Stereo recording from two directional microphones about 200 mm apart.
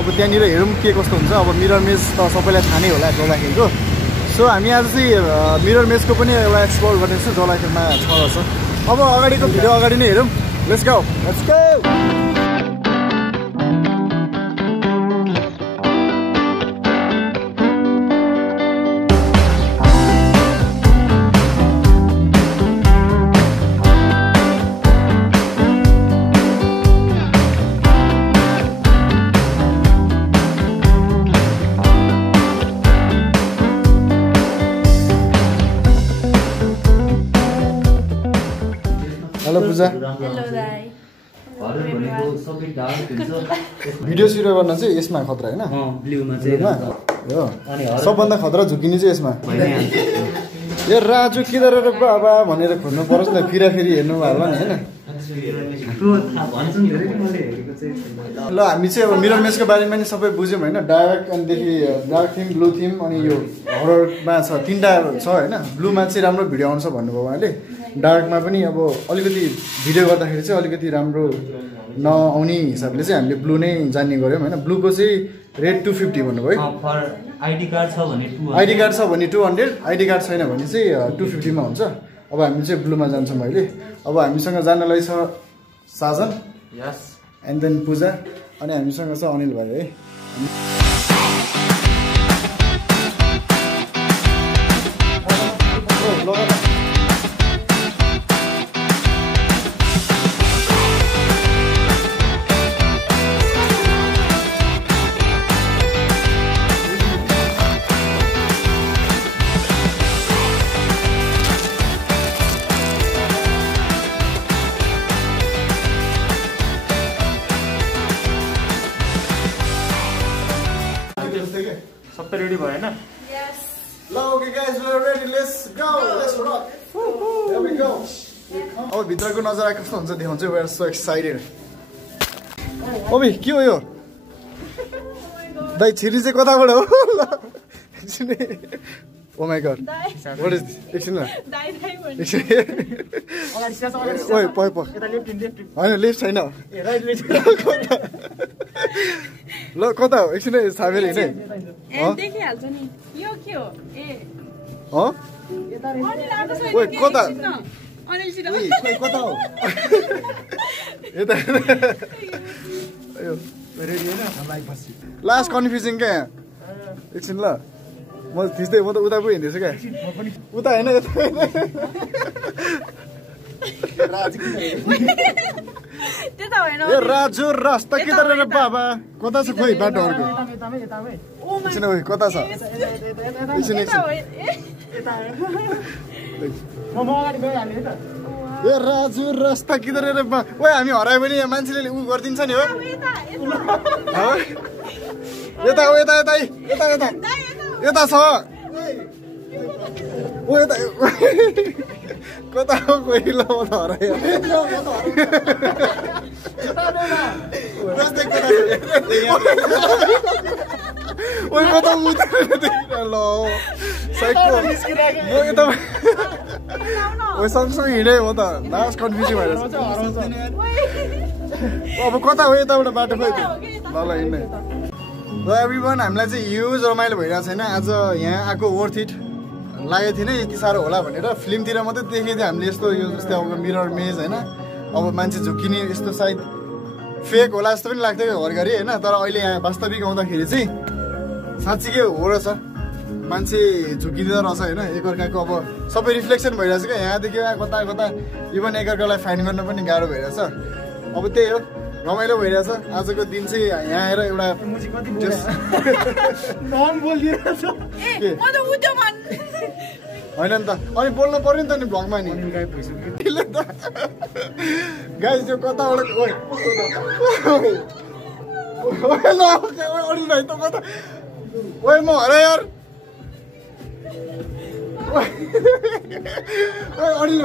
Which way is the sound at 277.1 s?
5° right (ahead or behind).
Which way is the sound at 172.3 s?
5° right (ahead or behind).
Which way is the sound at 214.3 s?
45° left (ahead or behind).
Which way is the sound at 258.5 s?
50° left (ahead or behind).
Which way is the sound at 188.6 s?
25° right (ahead or behind).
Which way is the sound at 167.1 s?
15° right (ahead or behind).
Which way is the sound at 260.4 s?
10° left (ahead or behind).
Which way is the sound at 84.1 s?
5° left (ahead or behind).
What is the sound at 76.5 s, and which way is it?
Speech, 20° right (ahead or behind).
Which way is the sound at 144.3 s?
10° right (ahead or behind).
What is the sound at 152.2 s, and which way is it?
Speech, 55° left (ahead or behind).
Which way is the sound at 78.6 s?
Centre (ahead or behind).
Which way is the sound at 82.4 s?
10° right (ahead or behind).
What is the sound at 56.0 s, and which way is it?
Speech, 5° right (ahead or behind).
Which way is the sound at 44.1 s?
Centre (ahead or behind).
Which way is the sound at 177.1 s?
5° right (ahead or behind).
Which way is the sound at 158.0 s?
55° right (ahead or behind).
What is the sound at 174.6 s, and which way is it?
Speech, 55° right (ahead or behind).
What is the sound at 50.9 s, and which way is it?
Speech, 5° left (ahead or behind).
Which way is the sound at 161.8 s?
Centre (ahead or behind).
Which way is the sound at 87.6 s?
50° left (ahead or behind).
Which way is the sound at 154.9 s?
5° right (ahead or behind).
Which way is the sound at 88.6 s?
25° right (ahead or behind).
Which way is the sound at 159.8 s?
35° right (ahead or behind).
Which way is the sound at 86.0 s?
15° left (ahead or behind).